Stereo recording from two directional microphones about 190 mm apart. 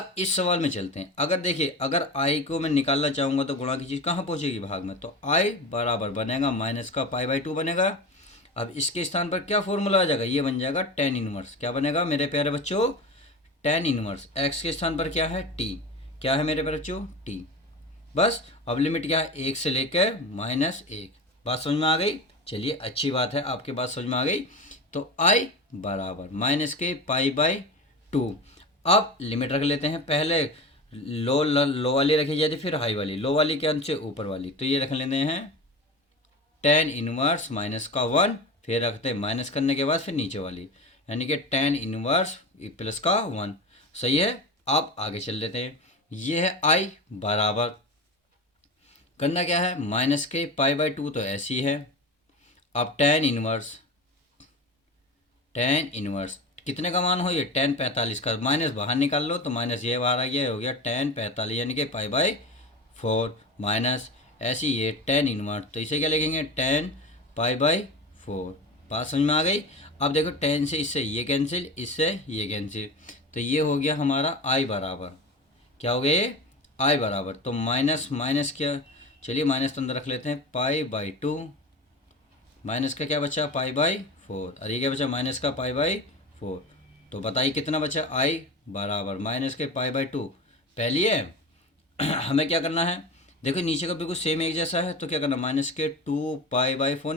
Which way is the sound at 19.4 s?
35° left (ahead or behind).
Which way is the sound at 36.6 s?
40° left (ahead or behind).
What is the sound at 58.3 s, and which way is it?
Speech, 40° left (ahead or behind).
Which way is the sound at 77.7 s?
35° left (ahead or behind).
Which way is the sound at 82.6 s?
40° left (ahead or behind).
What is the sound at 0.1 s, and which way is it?
Speech, 35° left (ahead or behind).